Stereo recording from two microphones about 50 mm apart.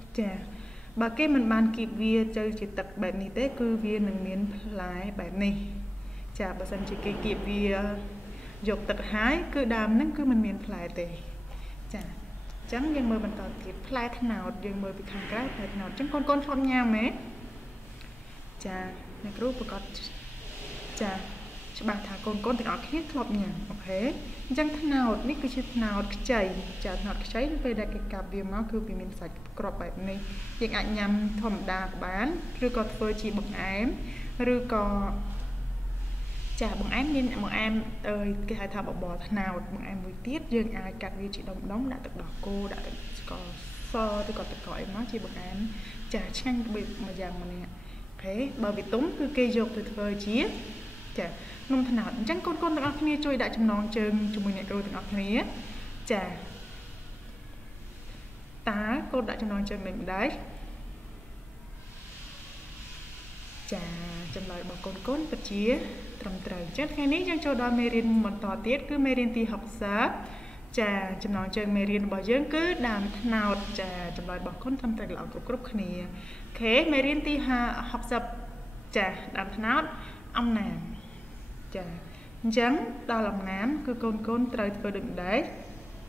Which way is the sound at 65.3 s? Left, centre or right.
Centre.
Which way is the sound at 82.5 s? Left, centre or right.
Centre.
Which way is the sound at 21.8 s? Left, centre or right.
Centre.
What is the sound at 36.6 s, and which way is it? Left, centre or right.
A woman's voice, centre.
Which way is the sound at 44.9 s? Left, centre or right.
Centre.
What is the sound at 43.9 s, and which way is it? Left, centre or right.
A woman's voice, left.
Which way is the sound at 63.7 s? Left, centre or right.
Centre.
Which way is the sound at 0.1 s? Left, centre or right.
Centre.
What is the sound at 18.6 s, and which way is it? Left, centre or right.
A woman's voice, centre.